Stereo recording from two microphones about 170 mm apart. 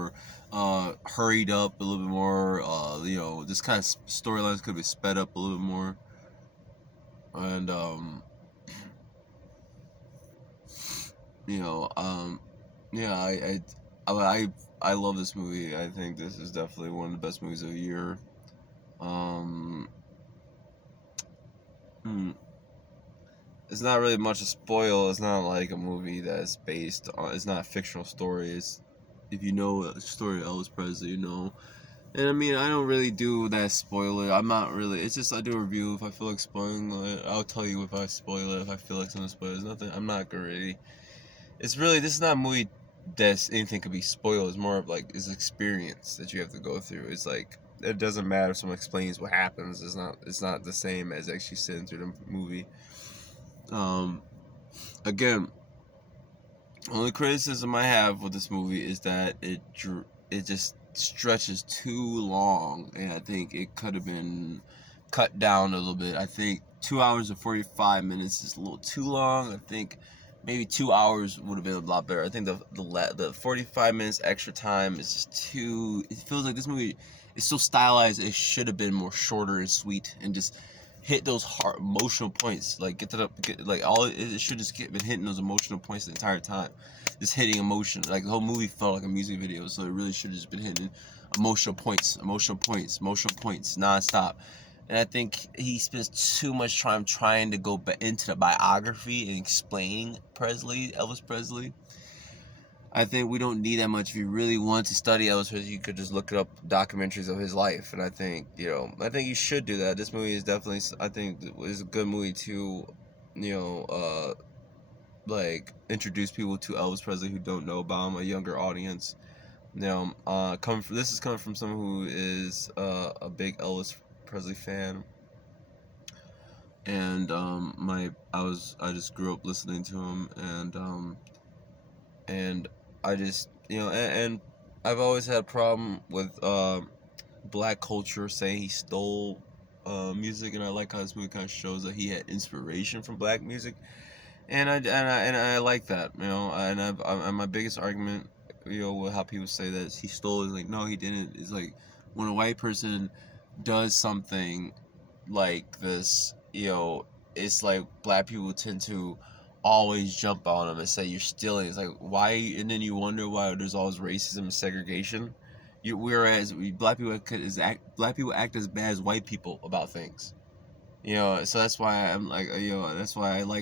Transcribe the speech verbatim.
uh, hurried up a little bit more. Uh, you know, this kind of storylines could be sped up a little bit more. And, um, you know, um, yeah, I, I, I, I love this movie. I think this is definitely one of the best movies of the year. Um, hmm. It's not really much to spoil. It's not like a movie that's based on, it's not a fictional story. It's, if you know the story of Elvis Presley, you know. And I mean, I don't really do that spoiler. I'm not really, it's just I do a review. If I feel like spoiling it, I'll tell you if I spoil it. If I feel like something spoils, nothing, I'm not gonna really, it's really, this is not a movie that's anything could be spoiled. It's more of like, it's experience that you have to go through. It's like, it doesn't matter if someone explains what happens. It's not, it's not the same as actually sitting through the movie. Um, again, only criticism I have with this movie is that it it just stretches too long, and I think it could have been cut down a little bit. I think two hours and forty-five minutes is a little too long. I think maybe two hours would have been a lot better. I think the the the forty-five minutes extra time is just too. It feels like this movie is so stylized. It should have been more shorter and sweet, and just hit those hard emotional points, like get to the get, like all it, it should just get been hitting those emotional points the entire time, just hitting emotion. Like the whole movie felt like a music video, so it really should have just been hitting emotional points, emotional points, emotional points, nonstop. And I think he spends too much time trying to go into the biography and explaining Presley, Elvis Presley. I think we don't need that much. If you really want to study Elvis Presley, you could just look up documentaries of his life. And I think, you know, I think you should do that. This movie is definitely, I think, is a good movie to, you know, uh, like, introduce people to Elvis Presley who don't know about him, a younger audience. You know, uh, coming from, this is coming from someone who is uh, a big Elvis Presley fan. And um, my, I was, I just grew up listening to him, and, um, and I just, you know, and, and I've always had a problem with uh, black culture saying he stole uh, music, and I like how this movie kind of shows that he had inspiration from black music, and I and I and I like that, you know. And I've, I, my biggest argument, you know, with how people say that he stole is like, no, he didn't. It's like when a white person does something like this, you know, it's like black people tend to always jump on them and say you're stealing. It's like, why? And then you wonder why there's always racism and segregation. You, whereas we, black people is act, black people act as bad as white people about things, you know. So that's why I'm like, you know, that's why I like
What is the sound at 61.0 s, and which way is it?
Speech, 20° right (ahead or behind).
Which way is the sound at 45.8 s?
20° right (ahead or behind).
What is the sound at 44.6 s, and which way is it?
Speech, 45° right (ahead or behind).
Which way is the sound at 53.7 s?
25° right (ahead or behind).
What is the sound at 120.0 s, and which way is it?
Speech, 20° right (ahead or behind).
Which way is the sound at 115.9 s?
20° right (ahead or behind).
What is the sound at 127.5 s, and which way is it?
Speech, centre (ahead or behind).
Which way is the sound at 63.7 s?
25° right (ahead or behind).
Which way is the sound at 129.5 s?
20° right (ahead or behind).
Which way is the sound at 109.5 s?
15° right (ahead or behind).